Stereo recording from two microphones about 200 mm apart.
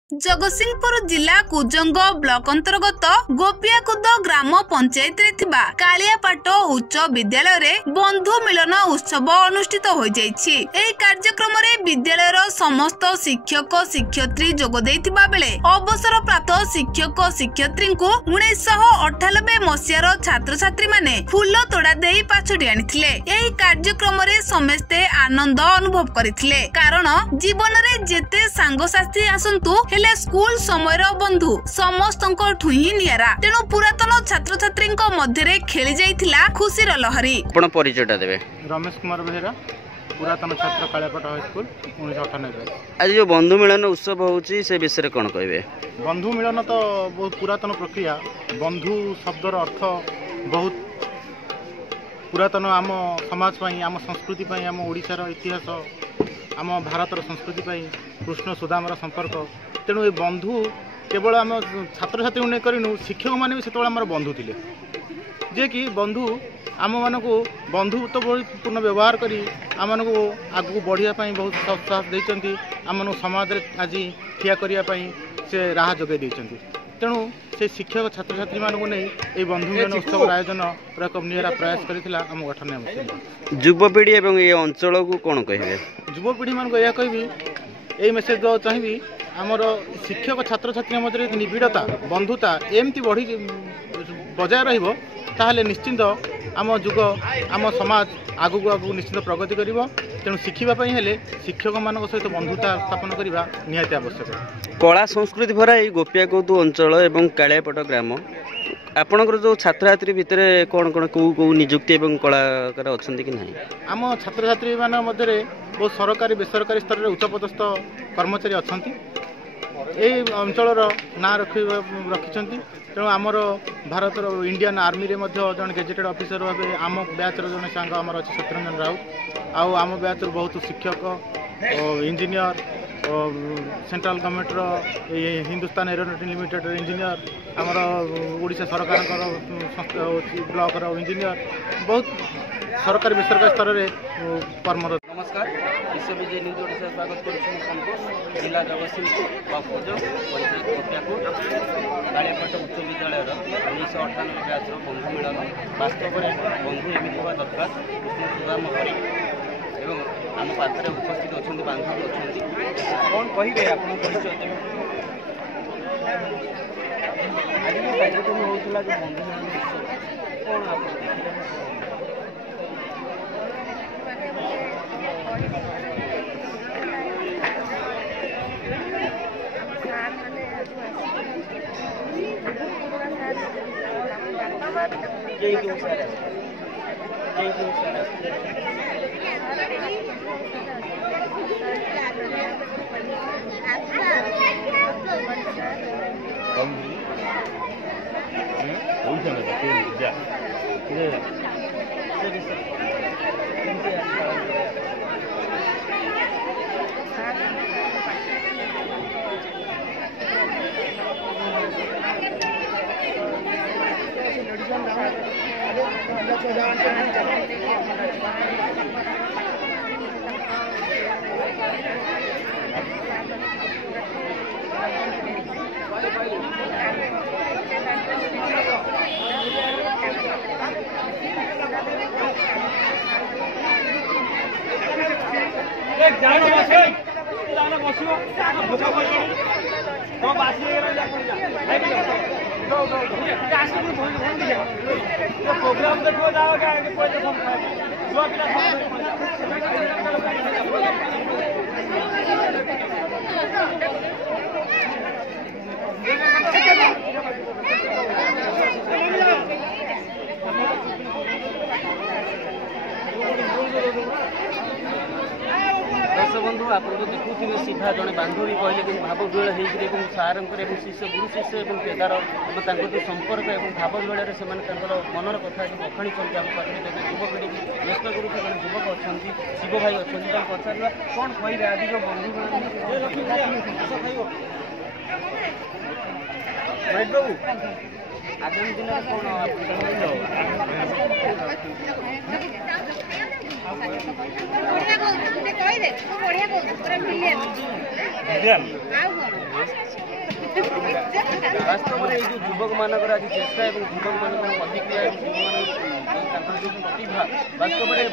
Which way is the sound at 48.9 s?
5° left (ahead or behind).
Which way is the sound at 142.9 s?
5° left (ahead or behind).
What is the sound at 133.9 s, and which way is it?
Speech, 5° left (ahead or behind).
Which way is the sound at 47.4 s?
5° left (ahead or behind).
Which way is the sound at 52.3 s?
5° left (ahead or behind).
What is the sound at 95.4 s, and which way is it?
Speech, 5° left (ahead or behind).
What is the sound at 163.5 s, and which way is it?
Speech, 40° right (ahead or behind).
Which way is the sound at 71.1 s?
5° left (ahead or behind).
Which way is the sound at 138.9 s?
20° left (ahead or behind).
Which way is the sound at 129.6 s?
5° left (ahead or behind).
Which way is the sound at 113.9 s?
5° left (ahead or behind).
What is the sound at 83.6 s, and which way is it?
Speech, 15° left (ahead or behind).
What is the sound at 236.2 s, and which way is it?
A man's voice, 40° right (ahead or behind).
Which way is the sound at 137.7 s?
5° left (ahead or behind).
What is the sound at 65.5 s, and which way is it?
Speech, 5° left (ahead or behind).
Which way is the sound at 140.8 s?
5° left (ahead or behind).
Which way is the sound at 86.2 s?
5° left (ahead or behind).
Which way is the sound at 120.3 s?
5° left (ahead or behind).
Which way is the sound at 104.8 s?
20° left (ahead or behind).